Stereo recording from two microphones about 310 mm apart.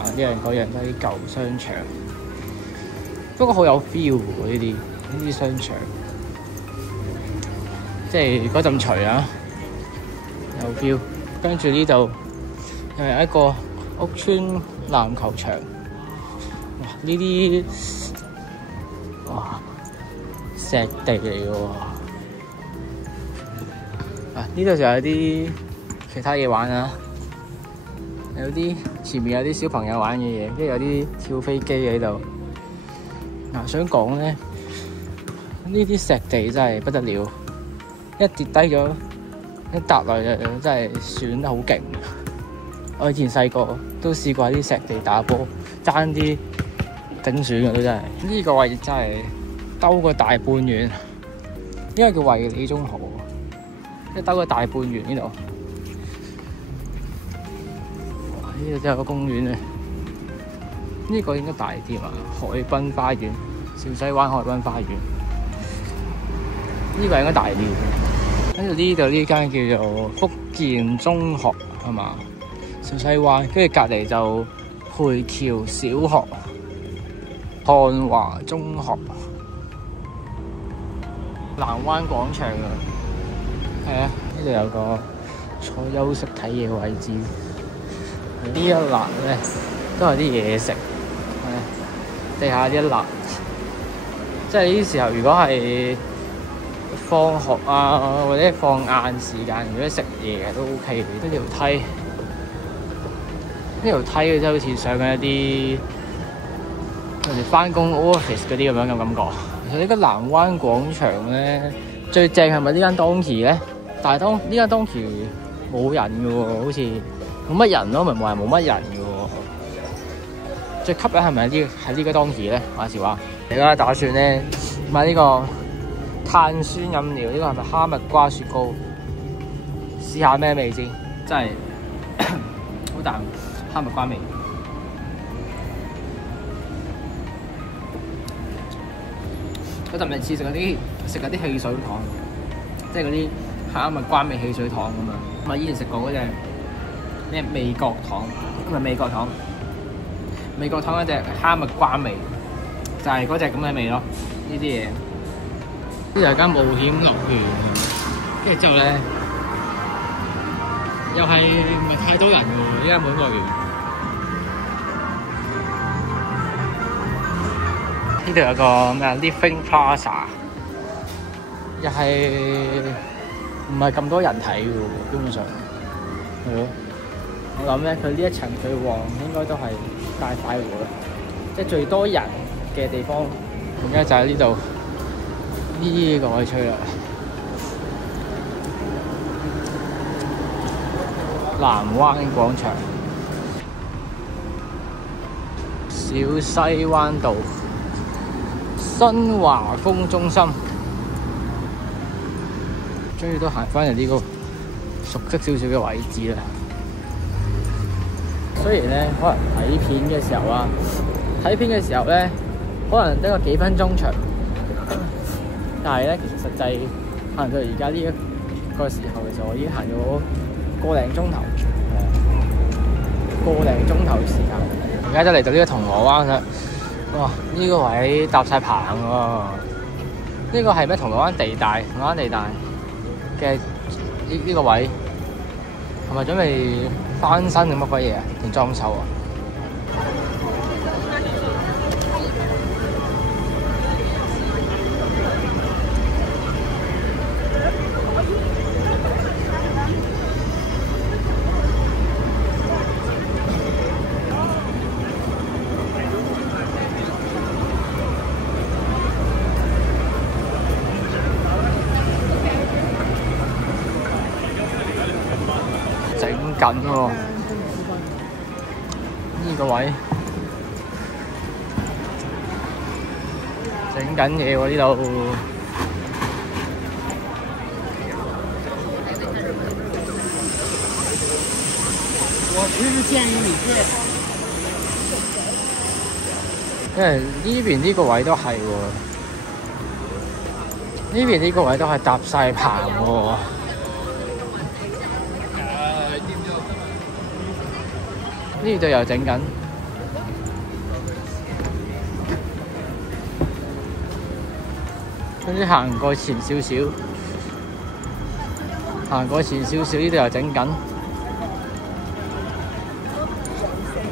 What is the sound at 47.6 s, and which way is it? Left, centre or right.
Speech, centre.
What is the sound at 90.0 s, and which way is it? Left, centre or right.
Speech, centre.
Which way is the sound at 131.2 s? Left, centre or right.
Centre.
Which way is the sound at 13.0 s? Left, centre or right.
Right.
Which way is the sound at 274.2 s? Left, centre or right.
Centre.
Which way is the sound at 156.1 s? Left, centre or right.
Centre.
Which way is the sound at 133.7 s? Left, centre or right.
Centre.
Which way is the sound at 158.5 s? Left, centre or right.
Left.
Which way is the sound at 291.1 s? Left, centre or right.
Centre.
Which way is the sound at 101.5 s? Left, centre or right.
Centre.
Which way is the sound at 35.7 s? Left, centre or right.
Centre.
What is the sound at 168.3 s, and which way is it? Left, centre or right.
Speech, centre.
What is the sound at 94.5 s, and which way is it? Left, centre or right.
Speech, centre.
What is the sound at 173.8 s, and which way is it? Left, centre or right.
Speech, centre.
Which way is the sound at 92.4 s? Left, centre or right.
Centre.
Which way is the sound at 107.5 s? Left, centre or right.
Centre.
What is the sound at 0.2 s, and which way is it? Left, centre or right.
Speech, centre.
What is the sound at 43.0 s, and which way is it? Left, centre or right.
Speech, centre.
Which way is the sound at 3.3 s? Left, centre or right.
Centre.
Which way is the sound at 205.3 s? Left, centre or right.
Centre.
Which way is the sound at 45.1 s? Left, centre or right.
Centre.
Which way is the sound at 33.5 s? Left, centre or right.
Centre.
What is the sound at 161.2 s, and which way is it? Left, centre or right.
A man's voice, centre.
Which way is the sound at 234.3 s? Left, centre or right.
Centre.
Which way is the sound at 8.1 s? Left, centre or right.
Centre.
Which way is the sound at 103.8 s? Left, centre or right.
Centre.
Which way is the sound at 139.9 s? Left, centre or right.
Centre.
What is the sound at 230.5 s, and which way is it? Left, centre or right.
Speech, centre.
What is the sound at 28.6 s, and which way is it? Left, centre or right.
Speech, right.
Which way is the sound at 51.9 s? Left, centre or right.
Right.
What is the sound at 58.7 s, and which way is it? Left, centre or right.
Speech, centre.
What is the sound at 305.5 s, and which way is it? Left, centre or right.
Speech, centre.